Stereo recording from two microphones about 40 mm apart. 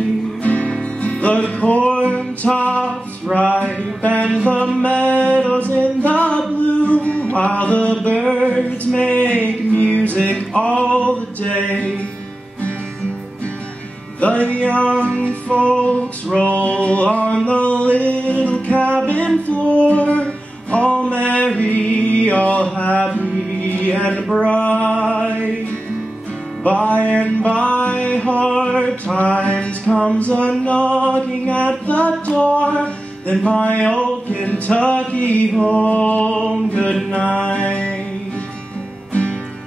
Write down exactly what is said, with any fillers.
The corn tops ripe and the meadows in the bloom, while the birds make music all the day. The young folks roll on the little cabin floor, all merry, all happy and bright. By and by hard times comes a knocking at the door, then my old Kentucky home, good night.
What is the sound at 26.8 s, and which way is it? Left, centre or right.
Music, left.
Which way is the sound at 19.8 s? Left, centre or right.
Left.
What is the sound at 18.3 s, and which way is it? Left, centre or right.
Music, left.